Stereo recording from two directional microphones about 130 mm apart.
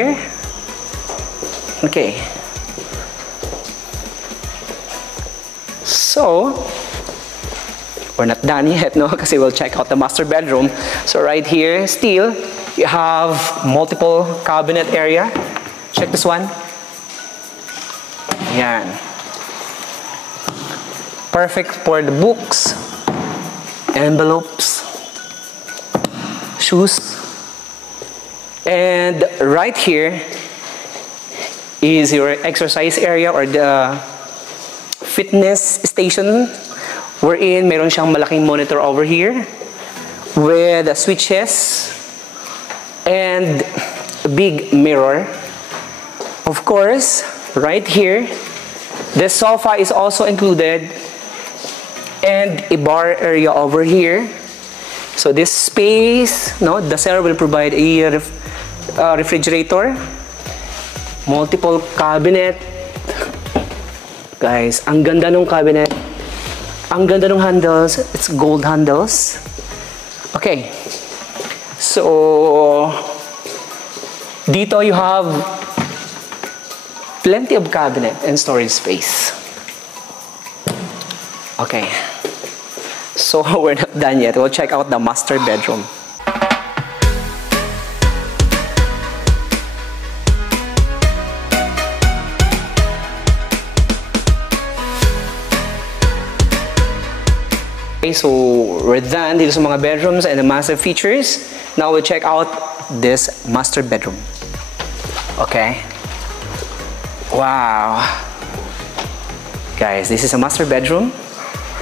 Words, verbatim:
Okay. So, we're not done yet, no? Kasi we'll check out the master bedroom. So right here, still, you have multiple cabinet area. Check this one. Yan. Perfect for the books, envelopes, shoes. And right here is your exercise area or the fitness station, wherein mayroon siyang malaking monitor over here with the switches and a big mirror. Of course, right here, the sofa is also included and a bar area over here. So this space, no, the seller will provide a ref, uh, refrigerator, multiple cabinet. Guys, ang ganda ng cabinet. Ang ganda ng handles. It's gold handles. Okay. So, dito you have plenty of cabinet and storage space. Okay. So, we're not done yet. We'll check out the master bedroom. Okay, so we're done dito sa mga bedrooms and the massive features. Now we'll check out this master bedroom. Okay. Wow. Guys, this is a master bedroom.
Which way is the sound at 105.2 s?
35° right (ahead or behind).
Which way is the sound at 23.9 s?
30° right (ahead or behind).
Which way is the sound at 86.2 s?
Centre (ahead or behind).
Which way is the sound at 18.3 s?
35° right (ahead or behind).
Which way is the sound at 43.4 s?
30° right (ahead or behind).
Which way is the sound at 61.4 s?
25° right (ahead or behind).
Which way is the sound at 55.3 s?
35° right (ahead or behind).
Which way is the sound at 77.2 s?
30° right (ahead or behind).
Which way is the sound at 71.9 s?
15° right (ahead or behind).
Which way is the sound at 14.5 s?
30° right (ahead or behind).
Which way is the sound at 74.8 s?
30° right (ahead or behind).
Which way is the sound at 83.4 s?
30° right (ahead or behind).